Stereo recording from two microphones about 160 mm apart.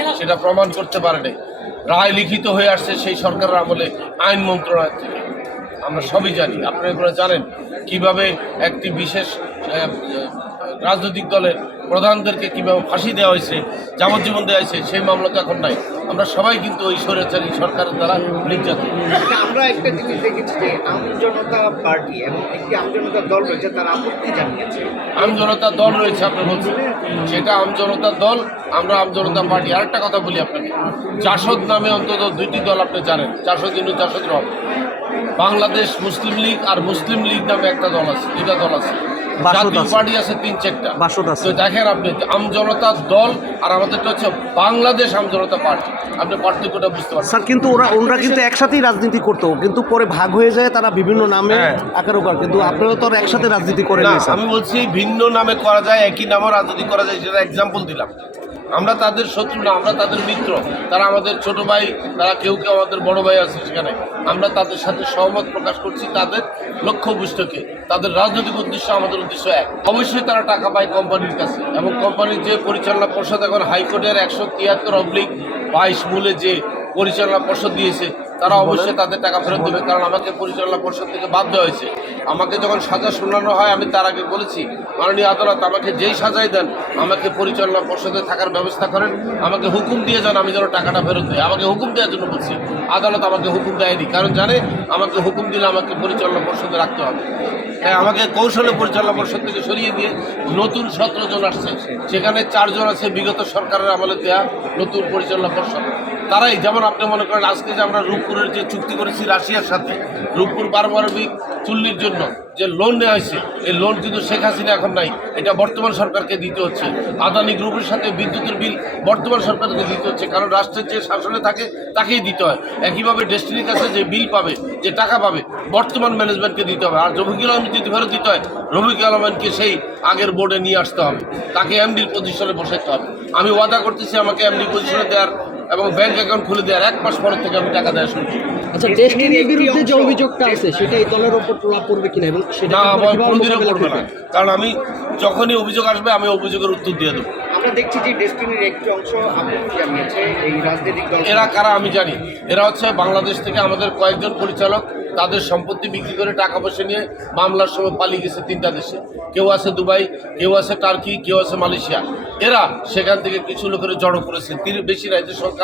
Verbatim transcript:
সেটা প্রমাণ করতে পারেনি। রায় লিখিত হয়ে আসছে সেই সরকারের আমলে আইন মন্ত্রণালয় থেকে, আমরা সবই জানি। আপনারা এগুলো জানেন কিভাবে একটি বিশেষ রাজনৈতিক দলের প্রধানদেরকে কীভাবে ফাঁসি দেওয়া হয়েছে, যাবজ্জীবন দেওয়া হয়েছে, সেই মামলা তো এখন নাই। আমরা সবাই কিন্তু ওই স্বৈরাচারী সরকারের দ্বারা নির্যাতিত। আমরা একটা জিনিস দেখেছি যে আম জনতা পার্টি এবং একটি আম জনতা দল রয়েছে, তারা আপত্তি জানিয়েছে। আম জনতা দল রয়েছে আপনি বলছেন, সেটা আম জনতা দল, আমরা আম জনতা পার্টি। আরেকটা কথা বলি আপনাকে, জাসদ নামে অন্তত দুইটি দল আপনি জানেন, জাসদ ইনু জাসদ রব। বাংলাদেশ মুসলিম লীগ আর মুসলিম লীগ নামে একটা দল আছে, দুটা দল আছে। জাতীয় পার্টি আছে তিন চারটা। তো দেখেন আপনি, আম জনতা দল আর আমাদেরটা হচ্ছে বাংলাদেশ আম জনতা পার্টি, আপনি পার্থক্যটা বুঝতে পারছেন স্যার। কিন্তু ওরা ওরা কিন্তু একসাথেই রাজনীতি করতো, কিন্তু পরে ভাগ হয়ে যায় তারা বিভিন্ন নামে আকার ওকার। কিন্তু আপনারা তো একসাথে রাজনীতি করেন না। আমি বলছি ভিন্ন নামে করা যায়, একই নামে রাজনীতি করা যায়, সেটা এক্সাম্পল দিলাম। আমরা তাদের শত্রু না, আমরা তাদের মিত্র। তারা আমাদের ছোট ভাই, তারা কেউ কেউ আমাদের বড় ভাই আছে সেখানে। আমরা তাদের সাথে সহমত প্রকাশ করছি তাদের লক্ষ্য বুঝতে, তাদের রাজনৈতিক উদ্দেশ্য আমাদের উদ্দেশ্য এক। অবশ্যই তারা টাকা পায় কোম্পানির কাছে, এবং কোম্পানির যে পরিচালনা পর্ষদ এখন হাইকোর্টের একশো তিয়াত্তর অবলিক বাইশ মূলে যে পরিচালনা পর্ষদ দিয়েছে, তারা অবশ্যই তাদের টাকা ফেরত দেবে। কারণ আমাকে পরিচালনা পর্ষদ থেকে বাদ দেওয়া হয়েছে। আমাকে যখন সাজা শোনানো হয়, আমি তার আগে বলেছি, মাননীয় আদালত আমাকে যেই সাজাই দেন, আমাকে পরিচালনা পর্ষদে থাকার ব্যবস্থা করেন, আমাকে হুকুম দিয়ে যান আমি যেন টাকাটা ফেরত দেয়। আমাকে হুকুম দেওয়ার জন্য বলছি, আদালত আমাকে হুকুম দেয়নি, কারণ জানে আমাকে হুকুম দিলে আমাকে পরিচালনা পর্ষদে রাখতে হবে। তাই আমাকে কৌশলে পরিচালনা পর্ষদ থেকে সরিয়ে দিয়ে নতুন সতেরো জন আসছে, সেখানে চারজন আছে বিগত সরকারের আমলে দেয়া নতুন পরিচালনা পর্ষদ। তারাই যেমন আপনি মনে করেন আজকে যে আমরা রূপপুরের যে চুক্তি করেছি রাশিয়ার সাথে, রূপপুর পারমাণবিক চুল্লির জন্য যে লোন নেওয়া হয়েছে, এই লোন কিন্তু শেখ হাসিনা এখন নাই, এটা বর্তমান সরকারকে দিতে হচ্ছে। আদানি গ্রুপের সাথে বিদ্যুতের বিল বর্তমান সরকারকে দিতে হচ্ছে, কারণ রাষ্ট্রের যে শাসনে থাকে তাকেই দিতে হয়। একইভাবে ডেস্টিনির কাছে যে বিল পাবে, যে টাকা পাবে, বর্তমান ম্যানেজমেন্টকে দিতে হবে। আর রফিকুল আলম যদি ফেরত দিতে হয়, রফিকুল আলমকে সেই আগের বোর্ডে নিয়ে আসতে হবে, তাকে এমডির পজিশনে বসাতে হবে। আমি ওয়াদা করতেছি আমাকে এমডি পজিশনে দেওয়ার এবং ব্যাংক অ্যাকাউন্ট খুলে দেওয়ার এক মাস পর থেকে আমি টাকা দেওয়া শুরু করি। আচ্ছা, ডেস্টিনির বিরুদ্ধে যে অভিযোগটা আছে সেটা এই দলের উপর প্রভাব পড়বে কিনা? এবং সেটা আমার কোনোদিনও পড়বে না, কারণ আমি যখনই অভিযোগ আসবে আমি অভিযোগের উত্তর দিয়ে দেবো। আমরা দেখছি যে ডেস্টিনির একটি অংশ আপত্তি জানিয়েছে এই রাজনৈতিক দল। এরা কারা আমি জানি, এরা হচ্ছে বাংলাদেশ থেকে আমাদের কয়েকজন পরিচালক তাদের সম্পত্তি বিক্রি করে টাকা পয়সা নিয়ে মামলার সময় পালিয়ে গেছে তিনটা দেশে। কেউ আছে দুবাই, কেউ আছে টার্কি, কেউ আছে মালয়েশিয়া। এরা সেখান থেকে কিছু লোকের জড়ো করেছে, বেশি রাজ্যের সংখ্যা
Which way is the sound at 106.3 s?
Centre (ahead or behind).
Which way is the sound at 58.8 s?
5° right (ahead or behind).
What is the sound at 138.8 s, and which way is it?
Speech, 55° left (ahead or behind).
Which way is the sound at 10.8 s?
5° right (ahead or behind).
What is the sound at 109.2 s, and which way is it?
A man's voice, 10° left (ahead or behind).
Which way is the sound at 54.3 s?
5° left (ahead or behind).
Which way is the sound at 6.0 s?
5° right (ahead or behind).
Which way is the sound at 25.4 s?
5° right (ahead or behind).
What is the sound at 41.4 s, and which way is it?
Speech, centre (ahead or behind).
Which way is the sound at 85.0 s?
5° left (ahead or behind).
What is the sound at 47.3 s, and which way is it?
A man's voice, 10° left (ahead or behind).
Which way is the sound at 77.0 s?
Centre (ahead or behind).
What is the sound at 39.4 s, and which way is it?
Speech, 15° left (ahead or behind).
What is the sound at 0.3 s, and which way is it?
A man's voice, 5° right (ahead or behind).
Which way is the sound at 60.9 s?
Centre (ahead or behind).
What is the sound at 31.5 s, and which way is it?
Speech, centre (ahead or behind).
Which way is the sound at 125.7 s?
Centre (ahead or behind).